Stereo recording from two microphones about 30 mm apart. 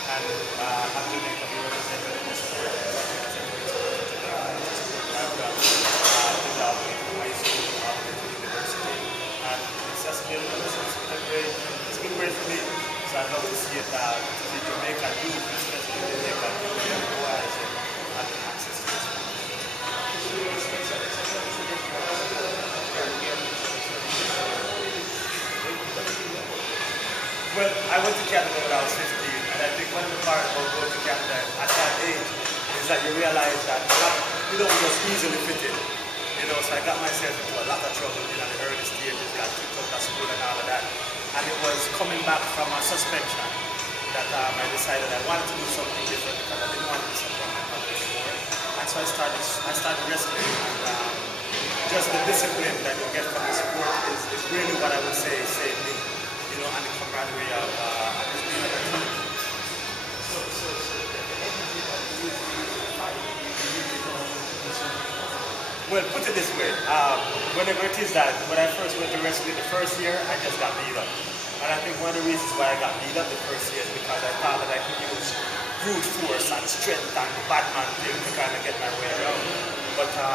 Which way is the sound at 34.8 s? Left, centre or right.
Centre.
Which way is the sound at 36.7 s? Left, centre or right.
Centre.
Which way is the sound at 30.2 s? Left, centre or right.
Centre.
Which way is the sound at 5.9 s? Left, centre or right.
Left.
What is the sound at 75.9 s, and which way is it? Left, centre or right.
A man's voice, centre.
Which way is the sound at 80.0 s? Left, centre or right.
Centre.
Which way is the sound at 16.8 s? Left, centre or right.
Centre.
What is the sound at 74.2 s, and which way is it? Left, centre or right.
A man's voice, centre.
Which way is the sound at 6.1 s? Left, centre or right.
Centre.